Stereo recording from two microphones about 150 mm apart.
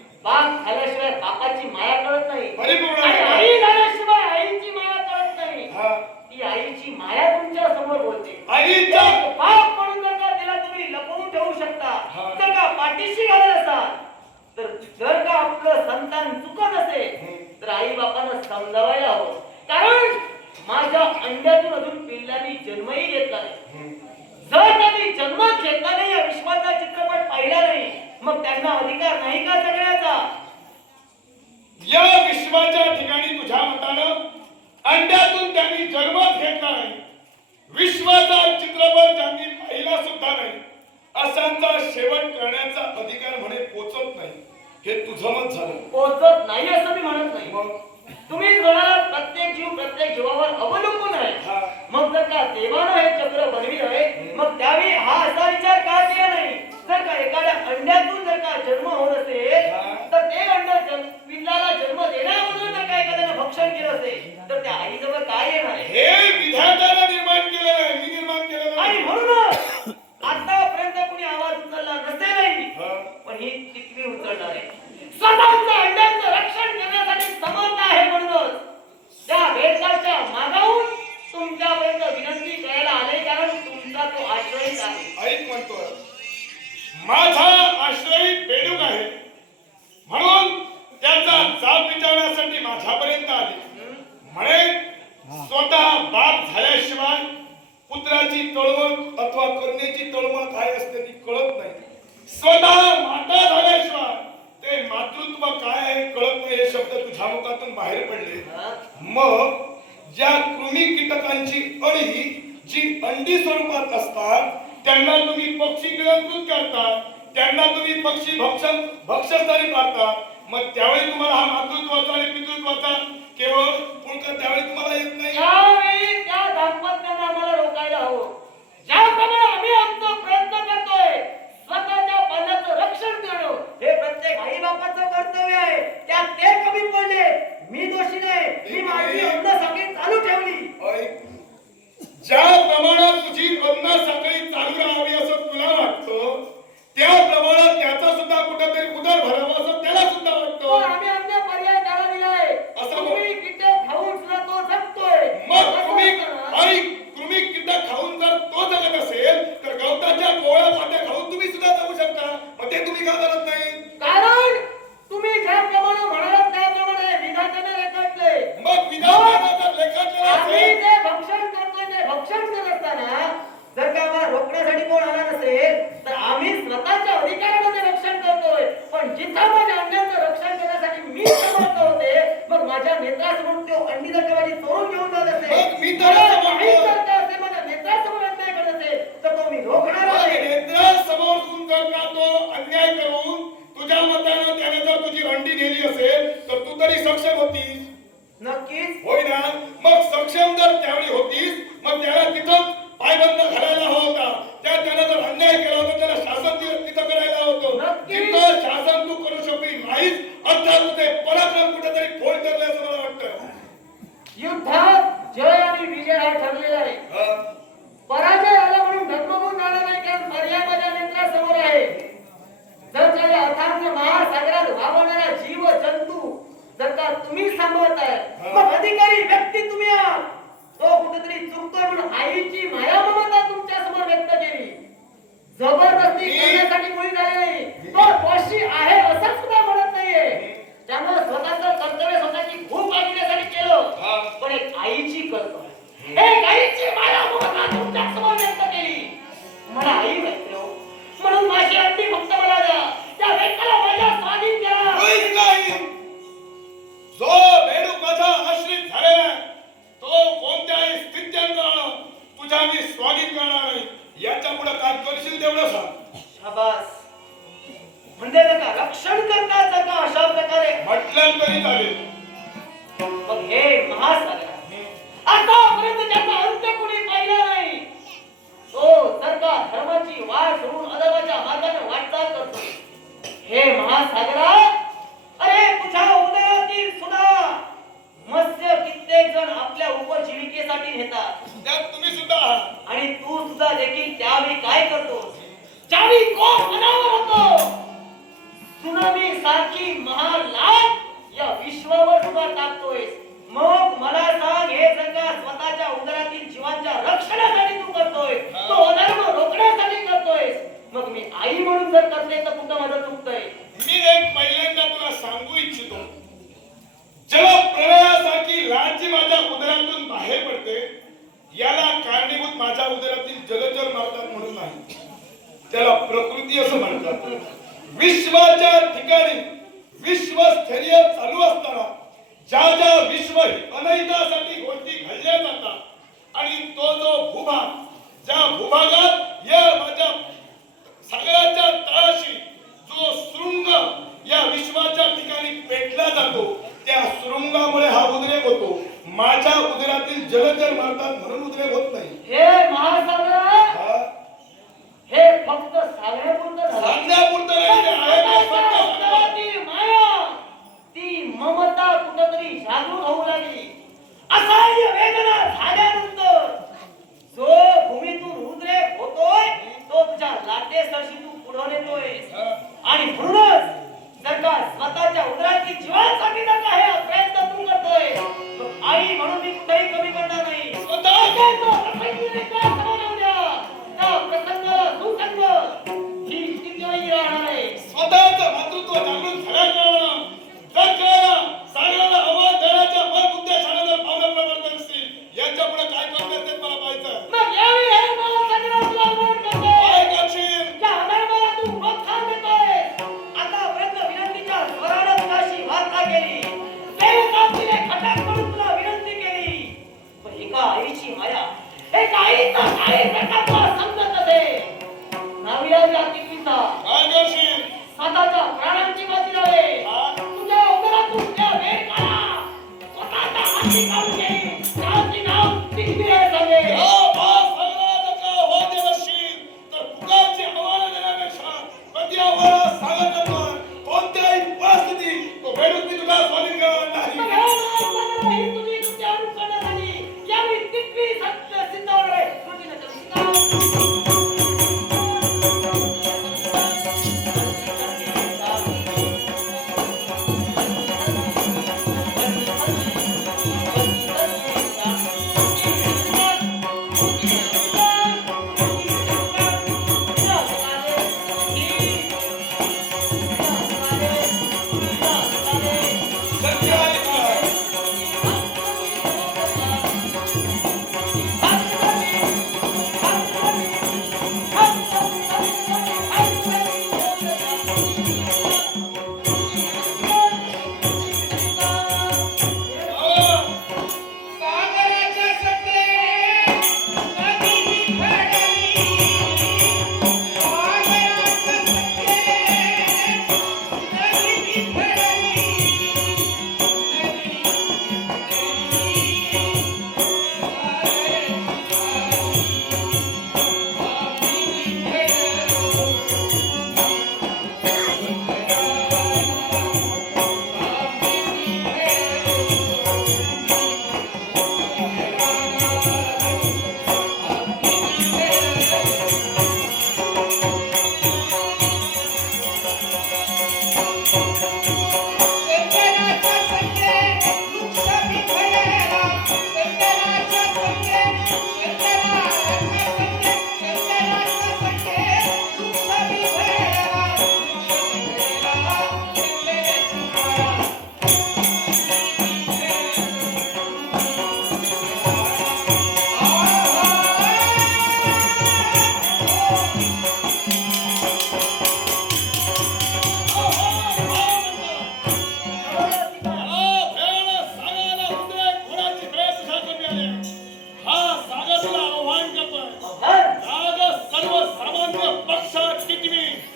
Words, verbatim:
बाप झाल्याशिवाय बापाची माया कळत नाही, आई झाल्याशिवाय आईची माया कळत नाही. ती आईची माया तुमच्या समोर बोलते. आईचा बाप म्हणून जर का तिला तुम्ही लपवून ठेवू शकता, जर का पाठीशी घालत असाल, तर जर का आपलं संतान चुकत असेल तर आई बापानं समजावायला हवं. कारण माझ्या अंड्यातून अजून पिल्लांनी जन्मही घेतला नाही. जर त्यांनी जन्मच घेतला नाही, या विश्वाचा चित्रपट पाहिला नाही, मग त्यांना अधिकार नाही का जगण्याचा? या विश्वाच्या ठिकाणी तुझ्या मतानं अंड्यातून त्यांनी जन्मच घेतला नाही, विश्वाचा चित्रपट त्यांनी पाहिला सुद्धा नाही, असांचा शेवट करण्याचा अधिकार म्हणे पोचत नाही. हे तुझं मत झालं. पोचत नाही असं मी म्हणत नाही. मग तुम्ही म्हणाल प्रत्येक जीव प्रत्येक जीवावर अवलंबून आहे. मग जर का देवानं हे चक्र बनविलं आहे, मग त्यावेळी हा असा विचार का केला नाही? जर का एखाद्या अंड्यातून जर का जन्म होत असेल, तर ते अंड पिल्लाला जन्म देण्याअगोदर जर का एखाद्यानं भक्षण केलं असेल, तर त्या आईजवळ काय येणार? हे विधात्यानं निर्माण केलेलं आहे, मी निर्माण केलेलं आहे. आणि म्हणूनच आतापर्यंत कुणी आवाज उचलला नसेलही, पण ही किती उचलणार आहे? स्वतःच्या अंड्याचं रक्षण करण्यासाठी समर्थ आहे. म्हणूनच त्या भेटकाच्या मागाहून तुमच्यापर्यंत विनंती करायला आले, कारण तुमचा तो आश्रयित आहे. ऐक म्हणतो, माझा आश्रयित बेडूक आहे, म्हणून त्याचा जाब विचारण्यासाठी माझ्यापर्यंत आले. म्हणे स्वतः बाप झाल्याशिवाय पुत्राची तळमळ अथवा कन्येची तळमळ काय असते ती कळत नाही. स्वतः माता झाल्याशिवाय ते मातृत्व काय आहे कळत नाही. हे शब्द तुझ्या मुखातून बाहेर पडले. मग ज्या कृमी कीटकांची अळी जी अंडी स्वरूपात असतात, त्यांना तुम्ही पक्षी गिळंकृत करतात, त्यांना तुम्ही पक्षी भक्षण भक्षस्थानी पाडता. मग त्यावेळी तुम्हाला हा मातृत्वाचा आणि पितृत्वाचा केवळ पुळका त्यावेळी तुम्हाला येत नाही. त्यावेळी त्या दाम्पत्याला आम्हाला रोखायला हवं. ज्याप्रमाणे आम्ही आमचा प्रयत्न करतोय स्वतःच्या पाल्याचं रक्षण करणं, हे प्रत्येक आई बापाचं कर्तव्य आहे. त्यात ते कमी पडले, मी दोषी नाही. मी माझी अन्न साखळी चालू ठेवली. ज्या प्रमाणात तुझी अन्न साखळी चालू राहावी असं तुला वाटतं, त्या प्रमाणात त्याचा सुद्धा कुठेतरी उदर भरावा असं त्याला सुद्धा वाटतं. आम्ही अन्य पर्याय त्याला दिलाय. असं तुम्ही कीटक खाऊन सुद्धा तो जगतोय. मग तुम्ही आणि तुम्ही कीटक खाऊन जर तो जगत असेल, तर गवताच्या कोवळ्या पात्या खाऊन तुम्ही सुद्धा जगू शकता. मग ते तुम्ही का करत नाही? कारण तुम्ही ज्याप्रमाणे म्हणालात त्याप्रमाणे विधात्याने रेखाटले. मग विधात्याने जर रेखाटले असेल, ते भक्षण करतोय, ते भक्षण करत असताना जर का आम्हाला रोखण्यासाठी कोण आला नसेल, तर आम्ही स्वतःच्या अधिकारामध्ये रक्षण करतोय. पण जिथं माझ्या अंड्याचं रक्षण करण्यासाठी मी समर्थ होते, मग माझ्या नेत्रासमोर तो अंडी जर का माझी चोरून घेऊन जात असेल, मी तर माझ्या नेत्रासमोर अन्याय करत असेल, तर तो मी रोखणार आहे. नेत्रासमोर जर का तो अन्याय करून तुझ्या मतानं त्याने जर तुझी अंडी नेली असेल, तर तू तरी सक्षम होतीस. नक्कीच होय ना. मग सक्षम जर त्यावेळी होतीस, मग त्याला तिथं पायबंद घालायला हवा होता. त्या त्याने जर अन्याय केला होता, त्याला शासन तिथं करायला होतं. तिथं शासन तू करू शकली नाहीस, अर्थात तुझे पराक्रम कुठेतरी फोड ठरले असं मला वाटतं. युद्धात जय आणि विजय हा ठरलेला आहे. पराजय आला म्हणून डगमगून जाणार नाही, कारण पर्याय माझ्या नेत्रासमोर आहे. जर त्या अथांग महासागरात वावरणारा जीव जंतू जर का तुम्ही सांभाळत आहे, मग अधिकारी व्यक्ती तुम्ही आहात. तो कुठेतरी चुकतोय म्हणून आईची माया ममता तुमच्या समोर व्यक्त केली. जबरदस्ती करण्यासाठी कोणी झाले नाही. तो दोषी आहे असं सुद्धा म्हणत नाहीये. त्यामुळे स्वतःचं कर्तव्य स्वतःची भूक आणण्यासाठी केलं, पण एक आईची कर्तव्य, एक आईची माया ममता तुमच्या समोर व्यक्त केली. मला आई माहिती हो, म्हणून माझी अंडी फक्त मला द्या. त्या व्यक्तीला माझ्या स्वाधीन द्या. जो बेडूक माझा आश्रित झालेला आहे, तो कोणत्याही स्थित्यंतरानं तुझ्या मी स्वागत करणार नाही. याच्या पुढे काय करशील तेवढं सांग. शाबास. म्हणजे का रक्षण करण्याचं का अशा प्रकारे म्हटलं तरी चालेल. पण हे महासागर आतापर्यंत त्याचा अंत कोणी पाहिला नाही. तो जर का धर्माची वाट सोडून अधर्माच्या मार्गाने वाटचाल करतो. हे महासागरा, अरे तुझ्या उदयातील सुद्धा मत्स्य कित्येक जण आपल्या उपजीविकेसाठी नेतात, त्यात तुम्ही सुद्धा आहात आणि तू सुद्धा देखील त्यावेळी काय करतोस? ज्यावेळी कोण अनावर होतो, सुनामी सारखी महालाट या विश्वावर सुद्धा टाकतोय, मग मला सांग, हे सगळं स्वतःच्या उदरातील जीवांच्या रक्षणासाठी तू करतोय, तो अधर्म रोखण्यासाठी करतोय, मग मी आई म्हणून जर करते तर कुठं माझं चुकतंय? मी एक पहिल्यांदा तुला सांगू इच्छितो, जेव्हा प्रलयासारखी लाट माझ्या उदरातून बाहेर पडते, याला कारणीभूत माझ्या उदरातील जलचर मारतात म्हणून नाही, त्याला प्रकृती असं म्हणतात. विश्वाच्या ठिकाणी विश्वस्थैर्य चालू असताना ज्या ज्या विश्व अनहितासाठी गोष्टी घडल्या जातात आणि तो जो भूभाग, ज्या भूभागात या माझ्या सागराच्या तळाशी जो सुरुंग या विश्वाच्या ठिकाणी पेटला जातो, त्या सुरुंगामुळे हा उद्रेक होतो. माझ्या उदरातील जलचर मारतात म्हणून उद्रेक होत नाही. हे महासागर, हे फक्त सागरापुरतं सांगण्यापुरतं नाही, माया ती ममता कुठेतरी जागृत होऊ लागली. असह्य वेदना झाल्यानंतर जो भूमीतून उद्रेक होतोय, तो तुझ्या लाटेसरशी तू पुढे नेतोय. आणि म्हणूनच जर का स्वतःच्या उदरातील जीवासाठी जर का हे प्रयत्न तू करतोय, मग आई म्हणून मी कुठेही कमी करणार नाही. प्रसंग सुसंग ही कितीही राहणार आहे. स्वतःचं मातृत्व जागृत झाल्यानं जर का सागराला आवाज देण्याच्या मग उद्देशाने जर पावलं प्रवर्तन असतील, याच्या पुढे काय करतात ते मला पाहायचं. मग यावेळी हे महासागराला आव्हान करते, काय करशील? त्या अधर्माला तू प्रोत्साहन देतोय. आतापर्यंत विनंतीच्या स्वरानं तुझ्याशी वार्ता केली, देवतांनी खटाक करून तुला विनंती केली, पण एका आईची माया, एक आईचा काही प्रकार तुला समजत असेल. नाविलाजी अतिथीचा काय करशील? स्वतःच्या प्राणांची बाजी लावे, तुझ्या उदरातून त्या वेळ काढा, स्वतःच्या हाती काढून घे, त्याची नाव तिकडे झाले.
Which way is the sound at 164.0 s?
65° right (ahead or behind).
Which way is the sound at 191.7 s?
70° right (ahead or behind).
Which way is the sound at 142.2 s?
70° right (ahead or behind).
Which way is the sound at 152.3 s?
65° right (ahead or behind).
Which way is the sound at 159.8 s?
65° right (ahead or behind).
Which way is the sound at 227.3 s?
70° right (ahead or behind).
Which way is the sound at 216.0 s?
70° right (ahead or behind).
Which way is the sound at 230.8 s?
70° right (ahead or behind).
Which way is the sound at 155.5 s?
65° right (ahead or behind).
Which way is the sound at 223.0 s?
70° right (ahead or behind).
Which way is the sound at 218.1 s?
70° right (ahead or behind).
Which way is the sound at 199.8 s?
60° right (ahead or behind).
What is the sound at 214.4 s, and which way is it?
Clapping, 70° right (ahead or behind).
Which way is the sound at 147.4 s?
65° right (ahead or behind).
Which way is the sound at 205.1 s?
65° right (ahead or behind).